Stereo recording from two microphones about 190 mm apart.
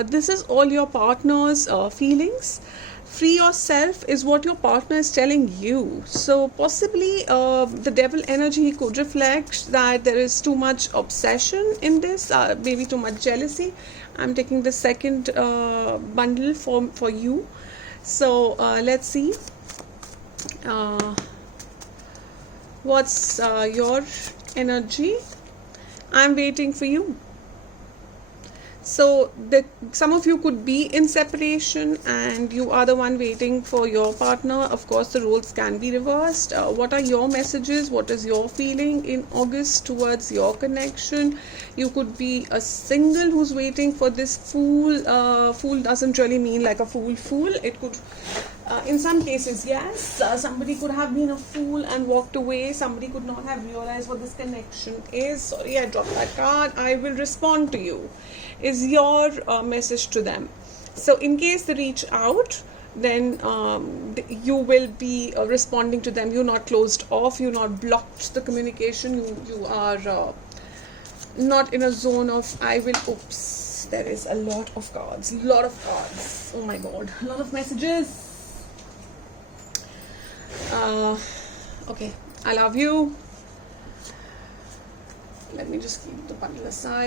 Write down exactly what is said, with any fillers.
This is all your partner's uh, feelings. Free yourself is what your partner is telling you. So possibly uh, the devil energy could reflect that there is too much obsession in this, uh, maybe too much jealousy. I'm taking the second uh, bundle for, for you. So uh, let's see. Uh, what's uh, your energy? I'm waiting for you. So the, some of you could be in separation and you are the one waiting for your partner. Of course, the roles can be reversed. Uh, what are your messages? What is your feeling in August towards your connection? You could be a single who's waiting for this fool. Uh, fool doesn't really mean like a fool fool. It could, uh, in some cases, yes, uh, somebody could have been a fool and walked away. Somebody could not have realized what this connection is. Sorry, I dropped that card. I will respond to you. Is your uh, message to them. So in case they reach out, then um, you will be uh, responding to them. You're not closed off, you're not blocked the communication, you, you are uh, not in a zone of I will, oops, there is a lot of cards, lot of cards, oh my god, a lot of messages. Uh, okay, I love you. Let me just keep the bundle aside.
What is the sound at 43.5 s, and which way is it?
Speech, 55° right (ahead or behind).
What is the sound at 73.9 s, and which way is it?
Speech, 35° right (ahead or behind).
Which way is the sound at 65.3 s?
45° right (ahead or behind).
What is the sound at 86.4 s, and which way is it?
Speech, 60° right (ahead or behind).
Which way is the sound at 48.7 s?
60° right (ahead or behind).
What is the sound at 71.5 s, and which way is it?
Speech, 60° right (ahead or behind).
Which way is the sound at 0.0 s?
50° right (ahead or behind).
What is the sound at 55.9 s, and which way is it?
Speech, 50° right (ahead or behind).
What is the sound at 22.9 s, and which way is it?
Speech, 60° right (ahead or behind).